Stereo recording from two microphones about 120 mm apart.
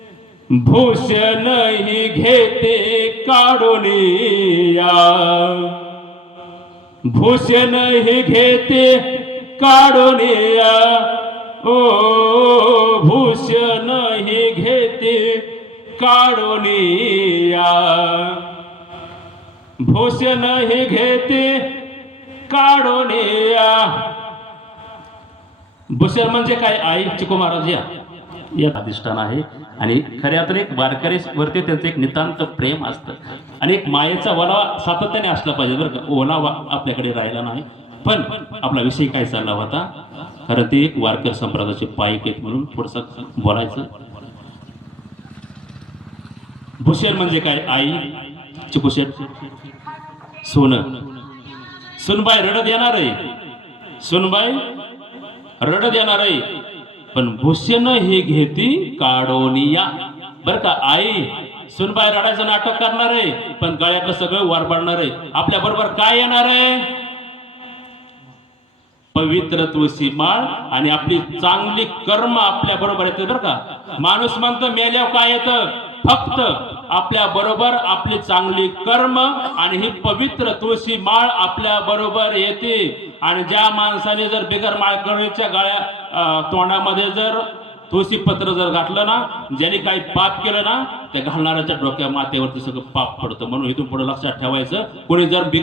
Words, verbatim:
भूषणही घेते काढुनिया, भूषणही घेते काढुनिया, ओ भूषणही घेते काढुनिया, भूषणही घेते काढुनिया. भूषण म्हणजे काय? आई चिको महाराज या अधिष्ठान आहे. आणि खऱ्या तर एक वारकऱ्यावरती त्यांचं एक नितांत प्रेम असतं आणि एक मायेचा ओलावा सातत्याने असला पाहिजे बरं का. ओलावा आपल्याकडे राहिला नाही. पण आपला विषय काय चालला होता? खरं ते एक वारकरी संप्रदायाचे पाईक आहेत म्हणून थोडंसं बोलायचं. भूषण म्हणजे काय? आई चिकुशेट, सोनं. सुनबाई रडत येणार आहे, सुनबाई रडत येणार आहे. पण भूषण हे घेती काढोनिया बर का. आई सुनबाई रडायचं नाटक करणार आहे पण गळ्यातलं सगळं वर पडणार आहे. आपल्या बरोबर काय येणार आहे? पवित्र तुळशी माळ आणि आपली चांगली कर्म आपल्या बरोबर येते बर का. माणूस म्हणतो मेल्यावर काय येतं? फक्त आपल्या बरोबर आपली चांगली कर्म आणि ही पवित्र तुळशी माळ आपल्या बरोबर येते. आणि ज्या माणसाने जर बिगर माळकरीच्या गळ्या तोंडामध्ये जर तुळशी पत्र जर घातलं ना, ज्याने काही पाप केलं ना, त्या घालणाऱ्याच्या डोक्या माथ्यावरती सगळं पाप पडतं. म्हणून इथून पुढे लक्षात ठेवायचं, कोणी जर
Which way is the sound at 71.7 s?
55° left (ahead or behind).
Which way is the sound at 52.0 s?
55° left (ahead or behind).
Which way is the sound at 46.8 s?
55° left (ahead or behind).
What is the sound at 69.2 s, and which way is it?
A man's voice, 55° left (ahead or behind).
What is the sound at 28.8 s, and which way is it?
A man's voice, 45° left (ahead or behind).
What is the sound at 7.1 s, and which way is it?
A man's voice, 55° left (ahead or behind).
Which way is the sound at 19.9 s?
55° left (ahead or behind).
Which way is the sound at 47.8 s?
55° left (ahead or behind).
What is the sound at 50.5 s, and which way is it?
A man's voice, 55° left (ahead or behind).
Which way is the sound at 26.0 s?
55° left (ahead or behind).